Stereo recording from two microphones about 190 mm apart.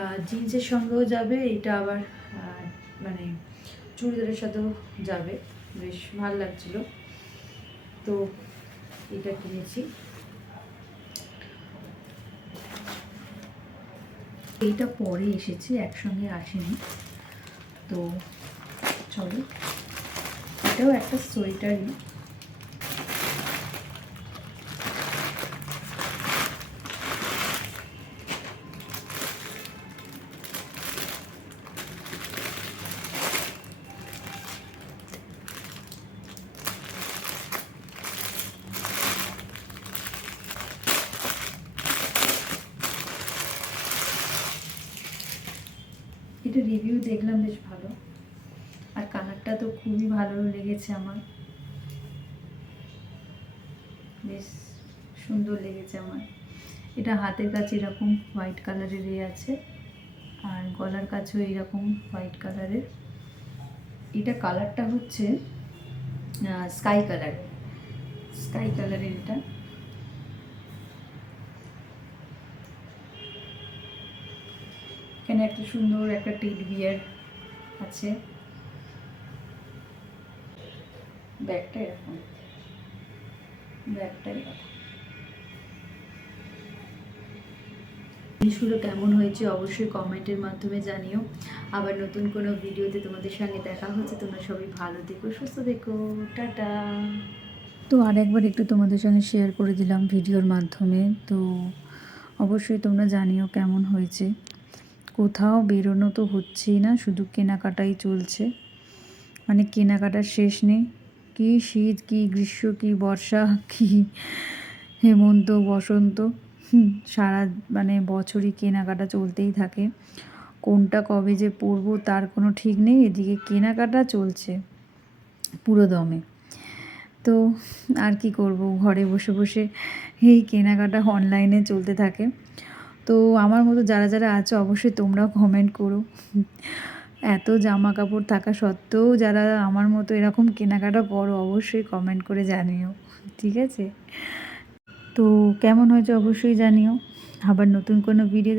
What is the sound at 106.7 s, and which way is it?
Speech, 10° right (ahead or behind).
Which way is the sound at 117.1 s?
10° right (ahead or behind).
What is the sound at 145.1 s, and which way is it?
A woman's voice, 10° right (ahead or behind).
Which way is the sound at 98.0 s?
15° right (ahead or behind).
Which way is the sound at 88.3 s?
Centre (ahead or behind).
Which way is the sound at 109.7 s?
10° right (ahead or behind).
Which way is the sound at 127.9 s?
15° right (ahead or behind).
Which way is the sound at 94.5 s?
Centre (ahead or behind).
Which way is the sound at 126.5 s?
15° right (ahead or behind).